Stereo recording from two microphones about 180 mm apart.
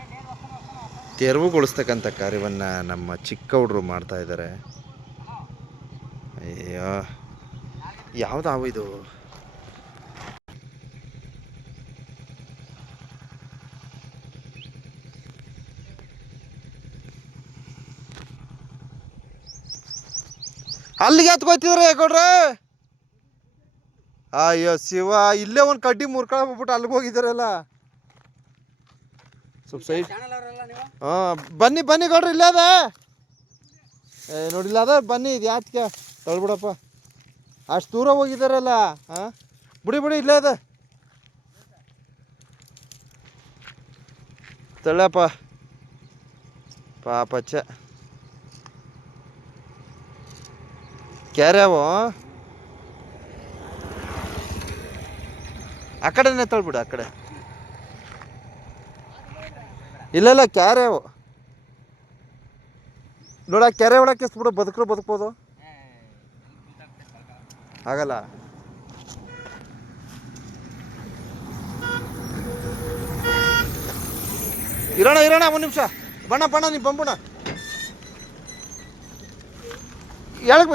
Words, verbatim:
ತೆರವುಗೊಳಿಸ್ತಕ್ಕಂಥ ಕಾರ್ಯವನ್ನು ನಮ್ಮ ಚಿಕ್ಕ ಹುಡುಗರು ಮಾಡ್ತಾಯಿದ್ದಾರೆ. ಅಯ್ಯೋ ಯಾವುದಾವು ಇದು? ಅಲ್ಲಿಗೆ ಹತ್ಕೋತಿದ್ರೆ ಕೊಡ್ರೆ. ಅಯ್ಯೋ ಶಿವ, ಇಲ್ಲೇ ಒಂದು ಕಡ್ಡಿ ಮುರ್ಕೊಳಕ್ ಹೋಗ್ಬಿಟ್ಟು ಅಲ್ಲಿಗೆ ಹೋಗಿದ್ದಾರಲ್ಲ. ಸ್ವಲ್ಪ ಸೈಡ್ ಹಾಂ ಬನ್ನಿ ಬನ್ನಿ ಕೊಡ್ರಿ. ಇಲ್ಲ ಅದ ಏ ನೋಡಿಲ್ಲ ಅದ ಬನ್ನಿ. ಇದು ಯಾತ್ಕೆ ತೊಳ್ಬಿಡಪ್ಪ, ಅಷ್ಟು ದೂರ ಹೋಗಿದ್ದಾರಲ್ಲ. ಹಾಂ ಬಿಡಿ ಬಿಡಿ, ಇಲ್ಲೇ ಅದ ತಳ್ಳಪ್ಪ ಪಾಪಚ್ಚ. ಕ್ಯಾರ್ಯಾವು ಆ ಕಡೆನೇ ತೊಳ್ಬಿಡು, ಆ ಕಡೆ. ಇಲ್ಲ ಇಲ್ಲ ಕ್ಯಾರ್ಯಾವು ನೋಡ, ಕೆರೆ ಒಳಕ್ಕೆ ಎಸ್ಬಿಡು, ಬದುಕರು ಬದುಕ್ಬೋದು. ಆಗಲ್ಲ. ಇರೋಣ ಇರೋಣ ಒಂದು ನಿಮಿಷ. ಬಣ್ಣ ಬಣ್ಣ ನೀವು ಬಂದ್ಬಿಡ. ಹೇಳಕ್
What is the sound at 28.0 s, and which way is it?
Horse, 10° right (ahead or behind).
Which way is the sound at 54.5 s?
70° left (ahead or behind).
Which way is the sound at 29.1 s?
10° right (ahead or behind).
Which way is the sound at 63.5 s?
20° left (ahead or behind).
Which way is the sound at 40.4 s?
15° left (ahead or behind).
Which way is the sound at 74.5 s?
65° left (ahead or behind).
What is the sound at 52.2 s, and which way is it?
Vehicle, 40° right (ahead or behind).